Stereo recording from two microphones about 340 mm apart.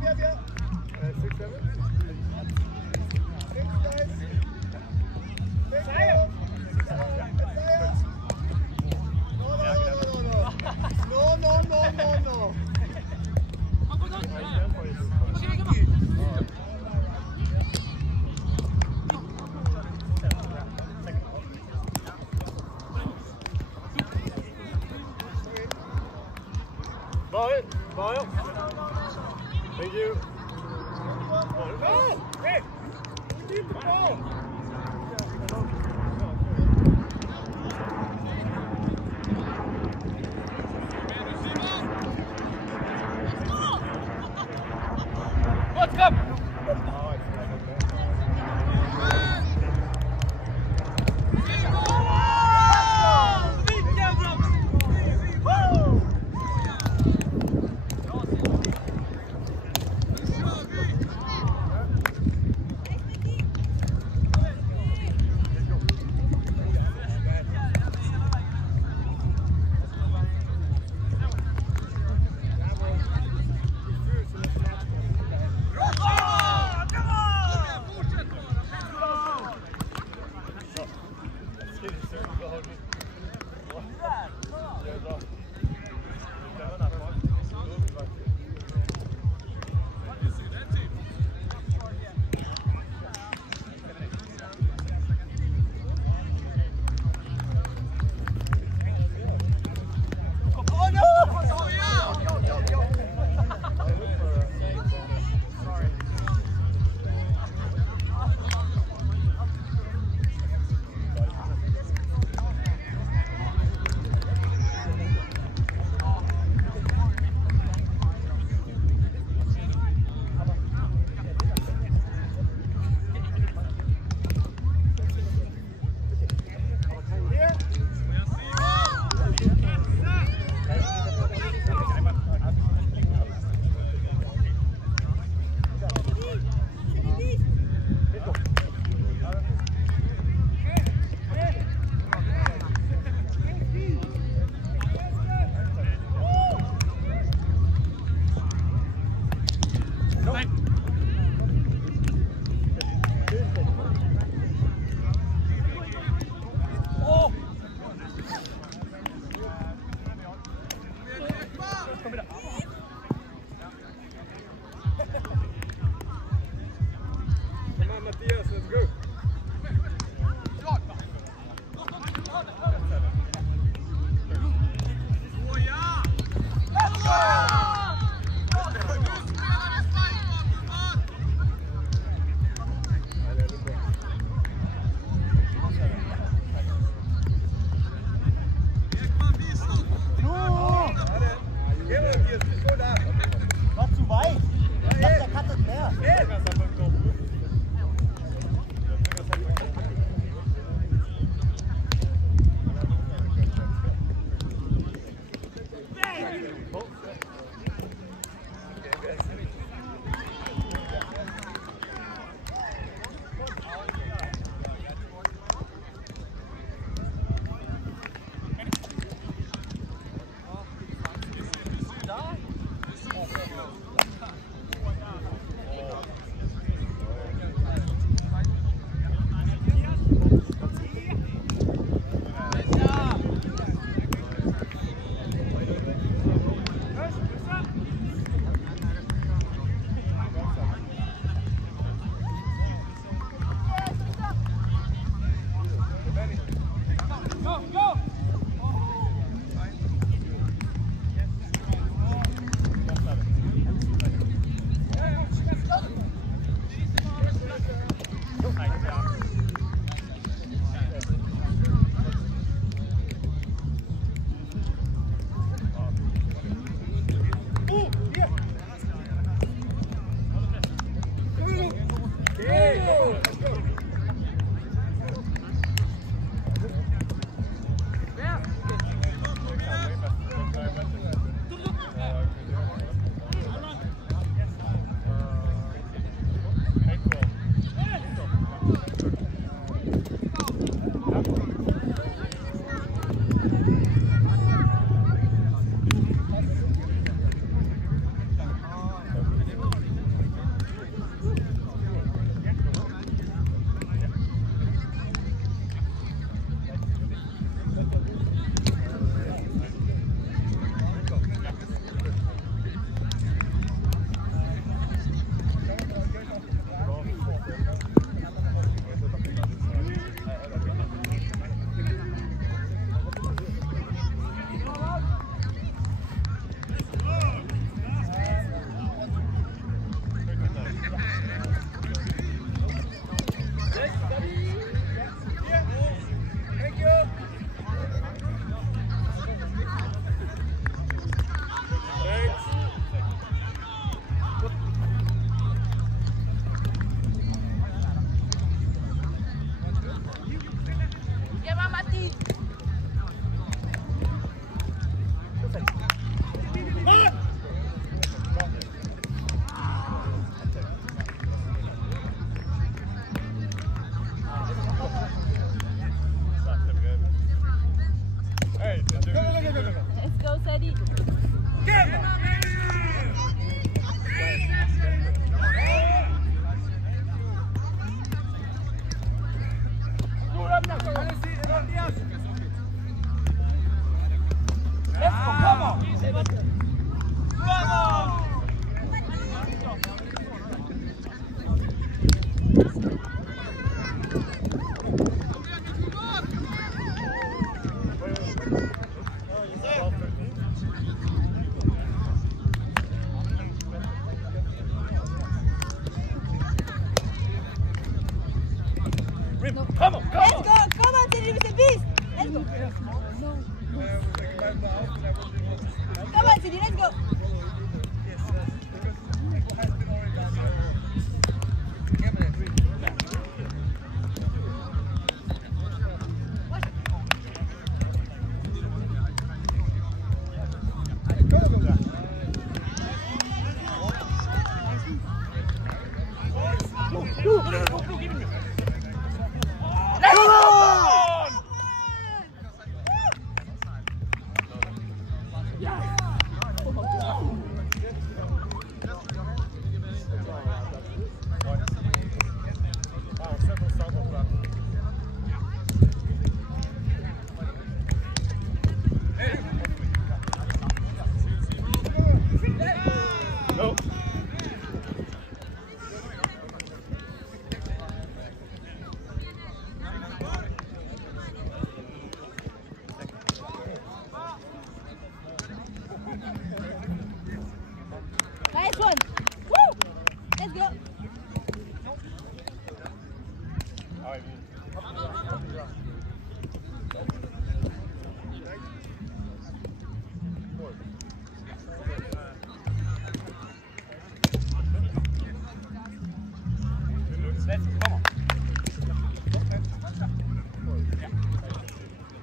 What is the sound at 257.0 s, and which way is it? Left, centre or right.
Basketball bounce, right.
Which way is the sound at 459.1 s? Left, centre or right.
Right.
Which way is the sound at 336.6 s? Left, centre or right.
Right.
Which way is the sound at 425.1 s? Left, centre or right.
Left.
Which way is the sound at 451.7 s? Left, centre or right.
Centre.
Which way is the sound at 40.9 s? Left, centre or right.
Centre.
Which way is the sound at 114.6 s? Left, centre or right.
Right.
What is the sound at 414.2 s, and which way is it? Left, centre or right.
Speech, right.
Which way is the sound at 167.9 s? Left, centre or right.
Right.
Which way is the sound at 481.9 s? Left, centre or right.
Right.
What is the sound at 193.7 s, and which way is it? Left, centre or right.
Speech, centre.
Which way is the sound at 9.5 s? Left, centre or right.
Right.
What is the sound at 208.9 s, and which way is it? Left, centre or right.
Basketball bounce, left.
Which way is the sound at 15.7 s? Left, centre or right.
Right.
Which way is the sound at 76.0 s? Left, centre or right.
Centre.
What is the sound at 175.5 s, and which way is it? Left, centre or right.
Music, centre.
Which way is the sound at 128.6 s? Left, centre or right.
Centre.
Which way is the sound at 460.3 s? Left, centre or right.
Centre.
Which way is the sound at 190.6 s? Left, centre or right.
Right.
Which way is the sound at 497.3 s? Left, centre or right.
Centre.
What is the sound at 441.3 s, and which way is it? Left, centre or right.
Music, left.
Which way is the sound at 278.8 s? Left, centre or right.
Right.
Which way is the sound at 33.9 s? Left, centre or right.
Right.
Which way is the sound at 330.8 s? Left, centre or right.
Centre.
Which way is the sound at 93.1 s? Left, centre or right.
Left.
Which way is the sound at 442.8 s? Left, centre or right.
Left.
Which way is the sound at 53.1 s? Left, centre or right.
Centre.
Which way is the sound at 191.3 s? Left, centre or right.
Right.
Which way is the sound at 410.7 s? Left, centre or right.
Centre.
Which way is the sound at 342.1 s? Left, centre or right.
Right.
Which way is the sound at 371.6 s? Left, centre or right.
Right.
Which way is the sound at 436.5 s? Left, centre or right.
Centre.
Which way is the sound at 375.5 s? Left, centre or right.
Right.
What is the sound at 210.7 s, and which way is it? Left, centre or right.
Run, right.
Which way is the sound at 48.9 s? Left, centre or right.
Centre.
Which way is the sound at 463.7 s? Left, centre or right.
Right.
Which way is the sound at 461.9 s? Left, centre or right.
Right.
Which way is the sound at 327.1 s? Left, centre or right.
Right.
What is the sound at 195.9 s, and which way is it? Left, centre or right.
Speech, right.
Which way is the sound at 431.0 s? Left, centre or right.
Right.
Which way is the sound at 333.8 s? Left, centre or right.
Right.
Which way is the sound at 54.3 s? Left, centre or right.
Centre.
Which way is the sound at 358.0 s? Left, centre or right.
Right.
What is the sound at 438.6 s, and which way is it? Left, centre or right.
Music, left.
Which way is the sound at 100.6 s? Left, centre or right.
Centre.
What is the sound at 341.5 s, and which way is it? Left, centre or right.
Music, centre.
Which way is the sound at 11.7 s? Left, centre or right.
Right.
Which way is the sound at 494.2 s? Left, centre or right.
Centre.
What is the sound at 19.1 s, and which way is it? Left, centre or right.
Music, left.